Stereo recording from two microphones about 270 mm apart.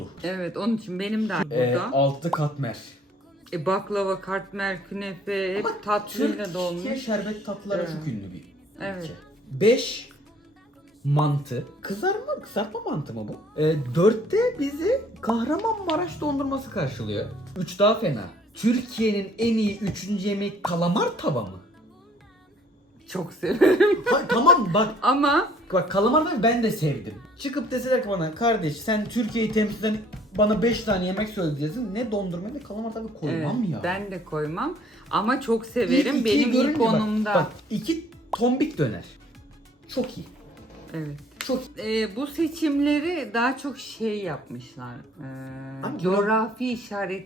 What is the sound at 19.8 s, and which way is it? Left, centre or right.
Speech, centre.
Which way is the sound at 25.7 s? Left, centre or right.
Centre.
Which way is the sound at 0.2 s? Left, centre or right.
Centre.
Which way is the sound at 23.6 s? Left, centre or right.
Centre.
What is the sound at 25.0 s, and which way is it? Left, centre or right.
Speech, centre.